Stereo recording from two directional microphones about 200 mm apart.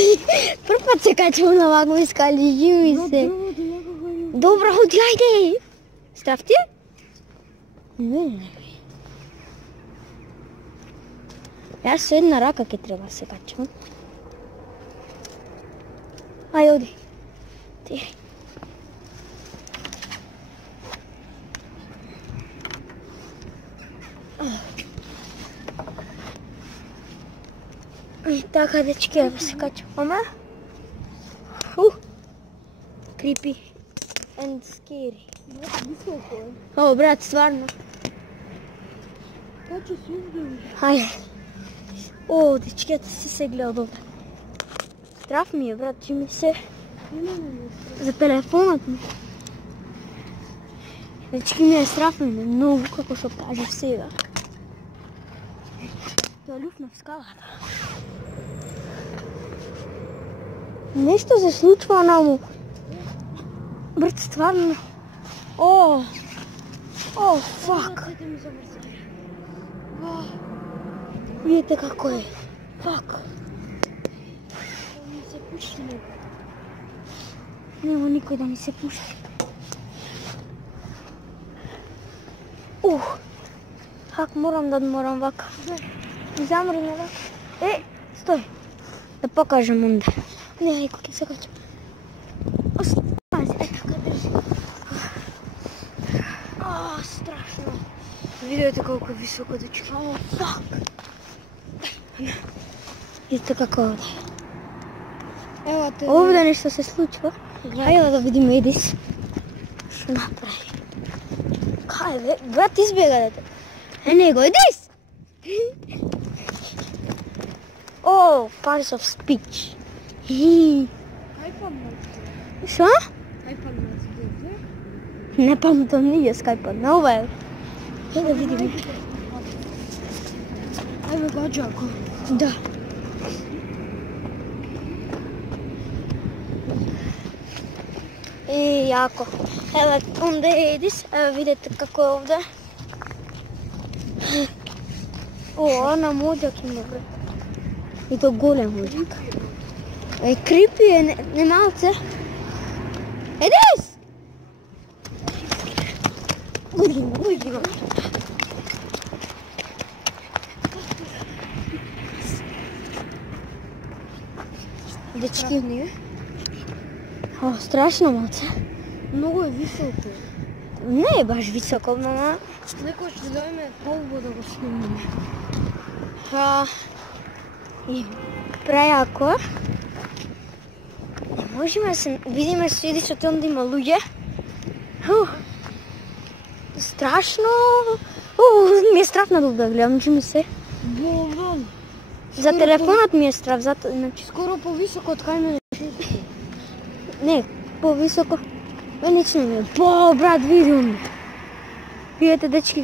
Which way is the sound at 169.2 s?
30° left (ahead or behind).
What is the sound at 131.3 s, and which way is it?
Speech, 20° left (ahead or behind).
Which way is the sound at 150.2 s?
45° left (ahead or behind).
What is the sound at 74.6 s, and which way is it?
Zipper, 35° right (ahead or behind).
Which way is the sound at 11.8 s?
35° right (ahead or behind).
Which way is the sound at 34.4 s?
35° right (ahead or behind).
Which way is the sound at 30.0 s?
10° right (ahead or behind).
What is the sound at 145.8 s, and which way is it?
Speech, 5° right (ahead or behind).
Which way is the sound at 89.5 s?
50° right (ahead or behind).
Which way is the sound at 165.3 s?
20° left (ahead or behind).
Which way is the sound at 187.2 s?
15° left (ahead or behind).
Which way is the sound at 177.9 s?
10° left (ahead or behind).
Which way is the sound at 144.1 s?
20° right (ahead or behind).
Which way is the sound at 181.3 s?
10° left (ahead or behind).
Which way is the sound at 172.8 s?
50° right (ahead or behind).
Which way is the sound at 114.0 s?
55° left (ahead or behind).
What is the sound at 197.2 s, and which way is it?
Speech, 10° left (ahead or behind).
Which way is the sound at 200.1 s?
5° right (ahead or behind).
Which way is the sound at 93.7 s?
15° left (ahead or behind).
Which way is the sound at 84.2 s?
Centre (ahead or behind).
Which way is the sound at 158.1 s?
30° left (ahead or behind).